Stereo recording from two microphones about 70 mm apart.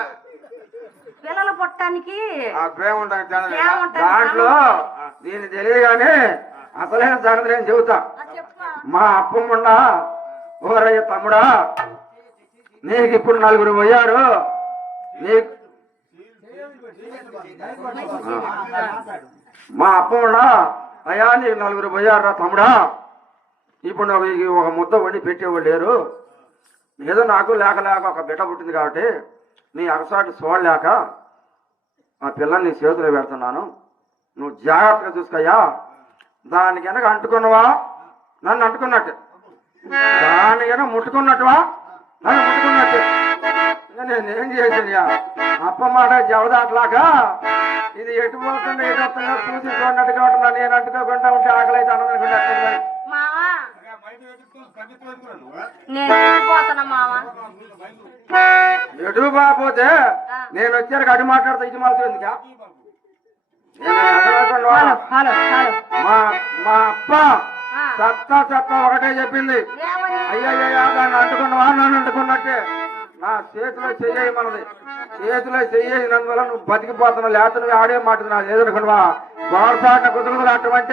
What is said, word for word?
పిల్లల పుట్టడానికి దాంట్లో దీన్ని తెలియగానే అసలైన సంగతి నేను చెబుతా. మా అప్పమ్మండా ఓరయ్య తమ్ముడా, నీకు ఇప్పుడు నలుగురు పోయారు. నీకు మా అప్పమ్మండా అయ్యా నీకు నలుగురు పోయారా తమ్ముడా, ఇప్పుడు నువ్వు ఒక ముద్ద వండి పెట్టేవాళ్ళు లేరు. ఏదో నాకు లేక లేక ఒక బిడ్డ పుట్టింది కాబట్టి నీ అగసాటి చూడలేక ఆ పిల్లల్ని నీ చేతిలో పెడుతున్నాను, నువ్వు జాగ్రత్తగా చూసుకోయ్యా. దానికి వెనక అంటుకున్నావా నన్ను అంటుకున్నట్టు, దాని వెనక ముట్టుకున్నట్టువా నన్ను ముట్టుకున్నట్టు. నేనేం చేసాను అప్ప మాట జవదాట్లాగా ఇది ఎటు పోతుందో ఎటు వస్తుందో చూసి చూడనట్టు కాబట్టి నేను అంటుకోకుండా ఉంటే ఆకలి అయితే అన్నదనుకుంటే ఎటు బాపోతే నేను వచ్చారు అటు మాట్లాడతా ఇటు మాట్లాడుతుందిగా. మా అప్ప సత్తా సత్తా ఒకటే చెప్పింది, అయ్యయ్యా దాన్ని అంటుకున్నావా నన్ను అంటుకున్నట్టే. నా చేతిలో చెయ్యి మనది, చేతిలో చెయ్యినందువల్ల నువ్వు బతికిపోతున్నావు, లేకపోతే నువ్వు ఆడే మాట నా లేదనుకున్నావా. గోడసాటిన కుదురులు అటువంటి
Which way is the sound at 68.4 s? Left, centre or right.
Centre.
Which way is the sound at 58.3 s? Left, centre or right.
Centre.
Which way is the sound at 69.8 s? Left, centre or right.
Left.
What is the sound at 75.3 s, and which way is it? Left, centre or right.
Speech, centre.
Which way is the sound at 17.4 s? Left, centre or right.
Centre.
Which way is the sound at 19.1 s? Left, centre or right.
Centre.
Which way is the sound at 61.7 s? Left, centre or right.
Left.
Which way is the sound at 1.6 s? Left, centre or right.
Centre.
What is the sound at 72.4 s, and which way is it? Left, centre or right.
Speech, left.